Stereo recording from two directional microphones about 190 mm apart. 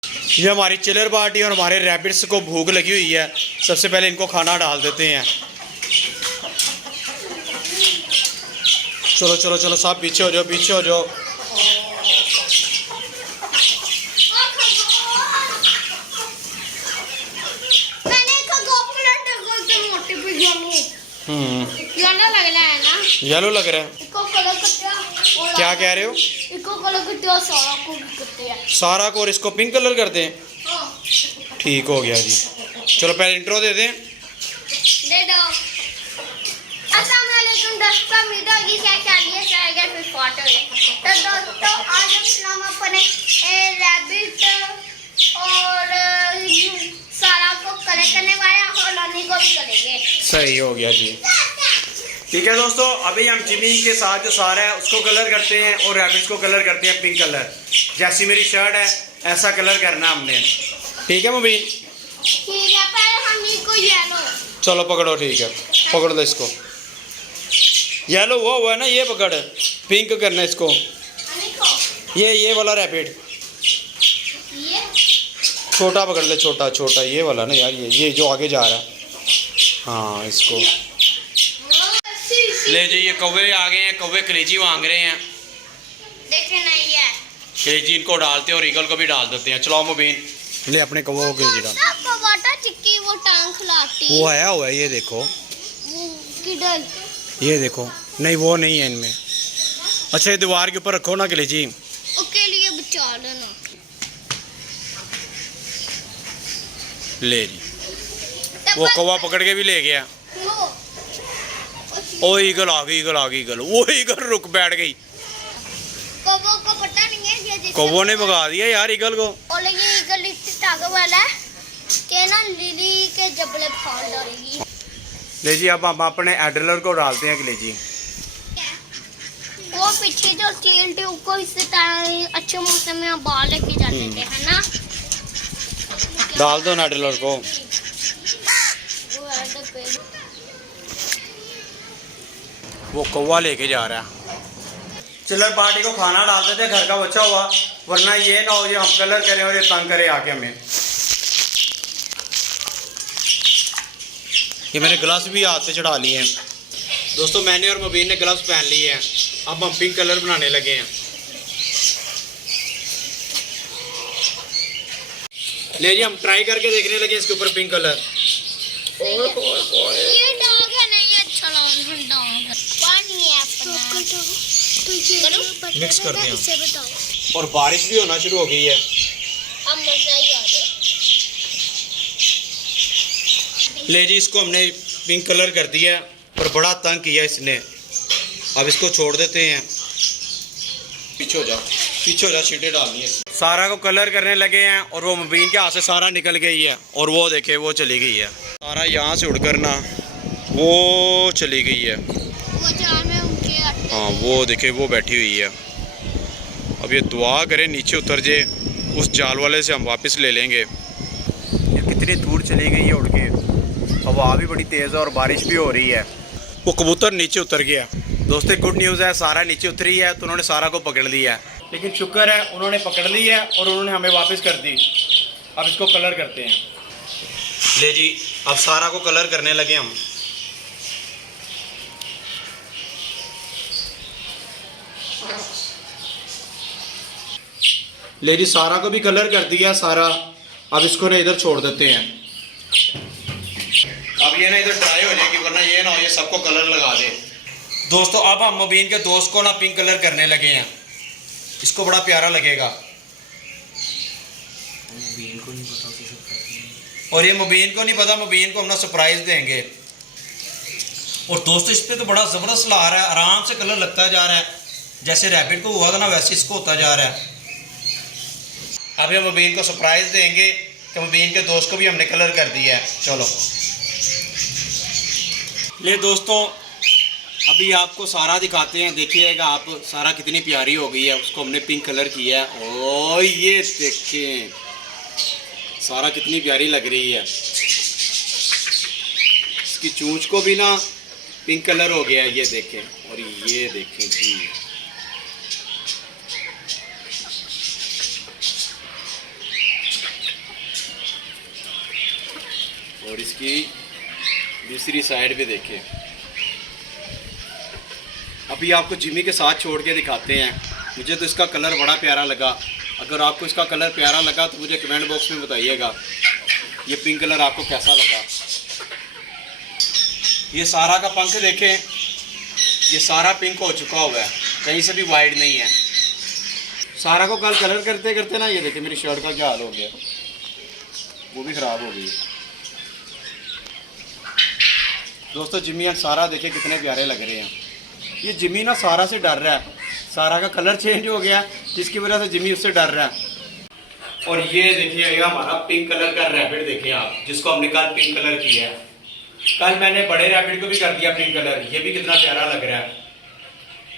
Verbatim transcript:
ये हमारी chiller party और हमारे रैबिट्स को भूख लगी हुई है। सबसे पहले इनको खाना डाल देते हैं। चलो चलो चलो सब पीछे हो जाओ, पीछे हो जाओ। हम्म येलो लग रहा है ना, येलो लग रहा है। इसको कलर करते हैं। क्या कह रहे हो? इसको कलर करते हैं, सारा को करते हैं, सारा को, और इसको पिंक कलर करते हैं। हाँ। ठीक हो गया जी। चलो पहले इंट्रो दे दें। दे दो। अस्सलाम वालेकुम दोस्तों, मीडिया की क्या चाहिए जाएगा फिर फोटो है। तो दोस्तों आज हम अपने रैबिट और सारा को कलेक्ट करने वाले हैं और लॉनी को भी करेंगे। सही हो गया जी। ठीक है दोस्तों, अभी हम जिमी के साथ जो सारा है उसको कलर करते हैं और रैबिट्स को कलर करते हैं पिंक कलर। जैसी मेरी शर्ट है ऐसा कलर करना हमने। ठीक है मुबीन? ठीक है, पहले हम इनको येलो। चलो पकड़ो। ठीक है, पकड़ दो इसको। येलो हुआ हुआ है ना, ये पकड़। पिंक करना इसको। ये ये वाला रैबिट छोटा पकड़ ले, छोटा छोटा ये वाला ना यार, ये ये जो आगे जा रहा है। हाँ इसको ले जी। ये कौवे आ गए हैं, कौवे कलेजी मांग रहे हैं। देखे नहीं है कलेजी, इनको डालते हैं और ईगल को भी डाल देते हैं। चलो मुबीन ले अपने कौवे को कलेजी डाल। आपको वाटर चिक्की वो टांग खिलाती वो आया हुआ है, ये देखो। किधर? ये देखो। नहीं वो नहीं है इनमें। अच्छा ये दीवार के ऊपर रखो ना कलेजी, उसके लिए बचा लेना। ले जी, वो कौवा पकड़ के भी ले गया। ओ ईगल आ गई, ईगल आ गई, ईगल। वो ईगल रुक बैठ गई। कौवों को पता नहीं है ये कौवों ने भगा दिया यार ईगल को। और ये ईगल इतनी ताकत वाला है कि ना लिली के जबड़े फाड़ डालेगी। ले जी अब हम अपने एडलर को डालते हैं। ले जी वो पीछे जो स्टील ट्यूब को इससे अच्छे मौसम में बाहर लेके जाते थे, है ना? डाल दो ना एडलर को। वो कौवा लेके जा रहा है। चिल्लर पार्टी को खाना डालते थे, घर का बचा हुआ, वरना ये ना हो ये हम कलर करें और ये तंग करे आके हमें। ये मैंने ग्लव्स भी हाथ से चढ़ा लिए हैं। दोस्तों मैंने और मुबीन ने ग्लव्स पहन लिए हैं। अब हम पिंक कलर बनाने लगे हैं। ले जी हम ट्राई करके देखने लगे इसके ऊपर पिंक कलर। ये डॉग है नहीं अच्छा लग रहा है, पानी है अपना तो मिक्स करते हैं इसे बताओ। और बारिश भी होना शुरू हो गई है, अब मजा ही आ गया। ले जी इसको हमने पिंक कलर कर दिया पर बड़ा तंग किया इसने। अब इसको छोड़ देते हैं। पीछे हो जा, पीछे हो जा, शीटें डालनी है। सारा को कलर करने लगे हैं और वो मुबीन के हाथ से सारा निकल गई है और वो देखे वो चली गई है। सारा यहाँ से उड़कर ना वो चली गई है। हाँ वो देखे वो बैठी हुई है। अब ये दुआ करें नीचे उतर जाए, उस जाल वाले से हम वापस ले लेंगे। ये कितनी दूर चली गई है उड़ के। हवा भी बड़ी तेज़ है और बारिश भी हो रही है। वो कबूतर नीचे उतर गया। दोस्तों गुड न्यूज़ है, सारा नीचे उतरी है तो उन्होंने सारा को पकड़ लिया है। लेकिन शुक्र है उन्होंने पकड़ ली है और उन्होंने हमें वापस कर दी। अब इसको कलर करते हैं। ले जी, अब सारा को कलर करने लगे हम। ले जी, सारा को भी कलर कर दिया सारा। अब इसको ना इधर छोड़ देते हैं। अब ये ना इधर ड्राई हो जाएगी, वरना ये ना हो ये सबको कलर लगा दे। दोस्तों अब हम मुबीन के दोस्त को ना पिंक कलर करने लगे हैं। इसको बड़ा प्यारा लगेगा। मुबीन को नहीं पता, और ये मुबीन को नहीं पता, मुबीन को हम ना सरप्राइज देंगे। और दोस्तों इस पर तो बड़ा ज़बरदस्त ला रहा है, आराम से कलर लगता जा रहा है। जैसे रैबिट को हुआ था ना वैसे इसको होता जा रहा है। अभी हम मुबीन को सरप्राइज देंगे कि मुबीन के दोस्त को भी हमने कलर कर दिया है। चलो ले दोस्तों, अभी आपको सारा दिखाते हैं। देखिएगा आप, सारा कितनी प्यारी हो गई है। उसको हमने पिंक कलर किया है। ओ ये देखें, सारा कितनी प्यारी लग रही है। इसकी चूंच को भी ना पिंक कलर हो गया है, ये देखें। और ये देखें जी, और इसकी दूसरी साइड भी देखें। अभी आपको जिमी के साथ छोड़ के दिखाते हैं। मुझे तो इसका कलर बड़ा प्यारा लगा। अगर आपको इसका कलर प्यारा लगा तो मुझे कमेंट बॉक्स में बताइएगा ये पिंक कलर आपको कैसा लगा। ये सारा का पंख देखें, ये सारा पिंक हो चुका हुआ है, कहीं से भी वाइट नहीं है। सारा को कल कलर करते करते ना ये देखें मेरी शर्ट का क्या हाल हो गया, वो भी ख़राब हो गई। दोस्तों जिमी और सारा देखें कितने प्यारे लग रहे हैं। ये जिमी ना सारा से डर रहा है। सारा का कलर चेंज हो गया जिसकी वजह से जिमी उससे डर रहा है। और ये देखिए ये हमारा पिंक कलर का रैबिट देखिए आप, जिसको हमने कल पिंक कलर किया है। कल मैंने बड़े रैबिट को भी कर दिया पिंक कलर। ये भी कितना प्यारा लग रहा है।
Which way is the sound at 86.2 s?
10° left (ahead or behind).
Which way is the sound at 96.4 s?
30° right (ahead or behind).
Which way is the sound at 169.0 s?
15° left (ahead or behind).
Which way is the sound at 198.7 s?
5° left (ahead or behind).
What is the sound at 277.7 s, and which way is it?
A man's voice, 30° left (ahead or behind).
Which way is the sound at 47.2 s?
10° right (ahead or behind).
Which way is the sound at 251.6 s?
50° left (ahead or behind).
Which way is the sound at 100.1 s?
10° right (ahead or behind).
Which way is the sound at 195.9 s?
40° left (ahead or behind).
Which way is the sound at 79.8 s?
5° right (ahead or behind).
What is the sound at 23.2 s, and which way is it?
Speech, centre (ahead or behind).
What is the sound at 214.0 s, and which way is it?
Speech, 15° left (ahead or behind).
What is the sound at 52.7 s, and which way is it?
A man's voice, 15° left (ahead or behind).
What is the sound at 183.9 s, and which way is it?
A man's voice, 45° left (ahead or behind).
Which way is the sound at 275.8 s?
30° left (ahead or behind).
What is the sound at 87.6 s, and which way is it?
Speech, centre (ahead or behind).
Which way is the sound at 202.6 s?
15° right (ahead or behind).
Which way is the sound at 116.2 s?
35° right (ahead or behind).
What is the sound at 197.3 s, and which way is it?
A man's voice, 20° left (ahead or behind).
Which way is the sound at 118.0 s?
Centre (ahead or behind).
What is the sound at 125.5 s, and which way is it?
Speech, 10° left (ahead or behind).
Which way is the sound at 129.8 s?
10° left (ahead or behind).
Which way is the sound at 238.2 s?
20° right (ahead or behind).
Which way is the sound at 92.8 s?
25° right (ahead or behind).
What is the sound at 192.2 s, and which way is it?
Speech, 50° left (ahead or behind).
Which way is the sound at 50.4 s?
55° left (ahead or behind).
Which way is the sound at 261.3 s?
45° left (ahead or behind).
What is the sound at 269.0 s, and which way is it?
A man's voice, 55° left (ahead or behind).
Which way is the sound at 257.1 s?
55° left (ahead or behind).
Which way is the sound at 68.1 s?
5° left (ahead or behind).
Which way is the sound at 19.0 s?
55° left (ahead or behind).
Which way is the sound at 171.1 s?
65° left (ahead or behind).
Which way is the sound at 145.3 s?
15° left (ahead or behind).